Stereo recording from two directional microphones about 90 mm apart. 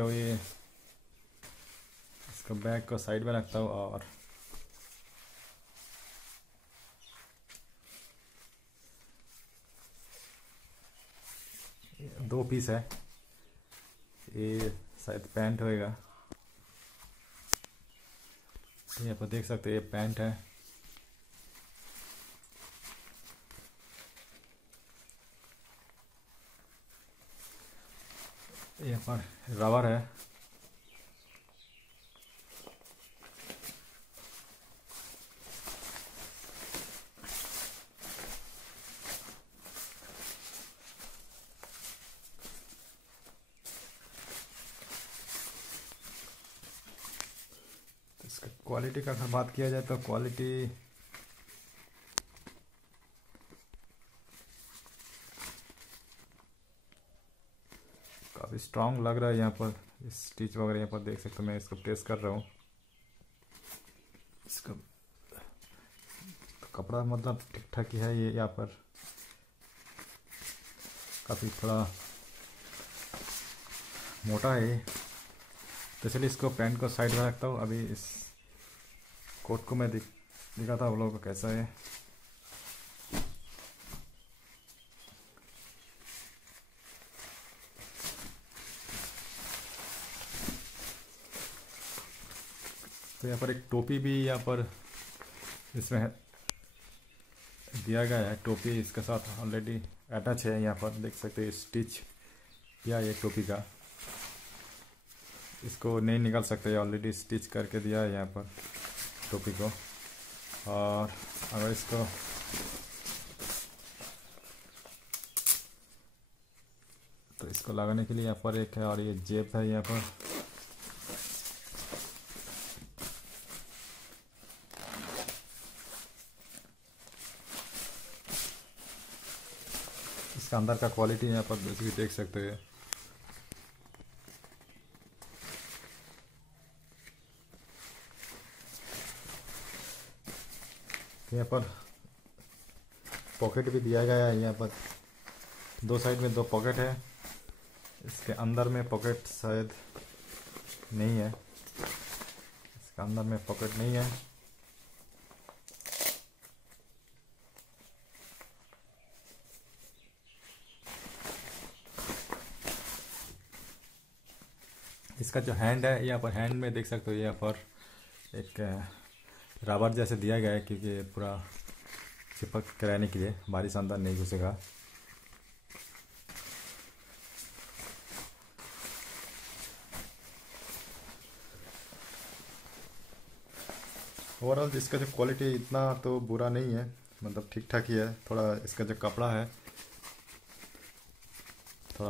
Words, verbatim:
ये इसका बैग को साइड में रखता हूँ और दो पीस है, ये शायद पैंट होएगा। ये आप देख सकते हैं, ये पैंट है। यहाँ पर रबर है। इसका क्वालिटी का अगर बात किया जाए तो क्वालिटी काफ़ी स्ट्रांग लग रहा है। यहाँ पर स्टिच वगैरह यहाँ पर देख सकते हो, मैं इसको प्रेस कर रहा हूँ। इसका तो कपड़ा मतलब ठीक ठाक ही है। ये यहाँ पर काफ़ी थोड़ा मोटा है, तो चलिए इसको पैंट को साइड में रखता हूँ। अभी इस कोट को मैं दिख दिखाता हूँ आप लोगों को कैसा है। तो यहाँ पर एक टोपी भी यहाँ पर इसमें दिया गया है। टोपी इसके साथ ऑलरेडी अटैच है। यहाँ पर देख सकते हैं स्टिच किया है टोपी का, इसको नहीं निकाल सकते, ऑलरेडी स्टिच करके दिया है यहाँ पर टोपी को। और अगर इसको तो इसको लगाने के लिए यहाँ पर एक है, और ये जेब है यहाँ पर। इसका अंदर का क्वालिटी यहाँ पर बेसिकली देख सकते हैं। यहाँ पर पॉकेट भी दिया गया है। यहाँ पर दो साइड में दो पॉकेट है। इसके अंदर में पॉकेट शायद नहीं है, इसके अंदर में पॉकेट नहीं है। इसका जो हैंड है, यहाँ पर हैंड में देख सकते हो यहाँ पर एक रबर जैसे दिया गया है, क्योंकि पूरा चिपक के रहने के लिए, बारिश अंदर नहीं घुसेगा। ओवरऑल इसका जो क्वालिटी इतना तो बुरा नहीं है, मतलब ठीक ठाक ही है। थोड़ा इसका जो कपड़ा है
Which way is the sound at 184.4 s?
5° right (ahead or behind).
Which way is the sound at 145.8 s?
50° left (ahead or behind).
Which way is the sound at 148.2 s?
20° left (ahead or behind).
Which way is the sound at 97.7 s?
5° left (ahead or behind).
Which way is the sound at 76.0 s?
Centre (ahead or behind).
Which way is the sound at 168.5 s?
25° left (ahead or behind).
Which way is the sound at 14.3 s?
35° left (ahead or behind).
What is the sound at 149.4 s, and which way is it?
Speech, 30° left (ahead or behind).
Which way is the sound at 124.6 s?
10° right (ahead or behind).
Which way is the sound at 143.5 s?
50° left (ahead or behind).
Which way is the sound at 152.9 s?
30° left (ahead or behind).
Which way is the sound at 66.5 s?
35° left (ahead or behind).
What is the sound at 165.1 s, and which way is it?
Speech, 25° left (ahead or behind).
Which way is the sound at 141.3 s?
35° left (ahead or behind).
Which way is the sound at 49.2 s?
20° left (ahead or behind).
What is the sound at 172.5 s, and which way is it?
Speech, 25° left (ahead or behind).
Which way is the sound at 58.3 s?
25° left (ahead or behind).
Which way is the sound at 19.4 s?
15° left (ahead or behind).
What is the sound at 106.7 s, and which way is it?
Speech, 20° left (ahead or behind).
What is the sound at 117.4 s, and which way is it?
Speech, 55° left (ahead or behind).